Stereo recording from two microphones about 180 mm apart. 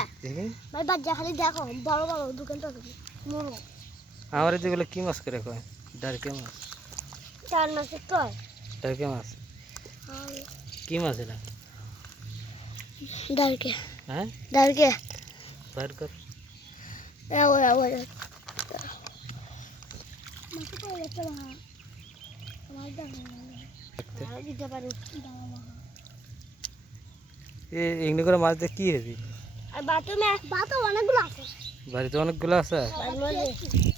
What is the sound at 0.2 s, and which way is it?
Speech, centre (ahead or behind).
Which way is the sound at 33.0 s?
10° left (ahead or behind).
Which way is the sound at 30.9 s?
10° right (ahead or behind).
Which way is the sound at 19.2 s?
45° left (ahead or behind).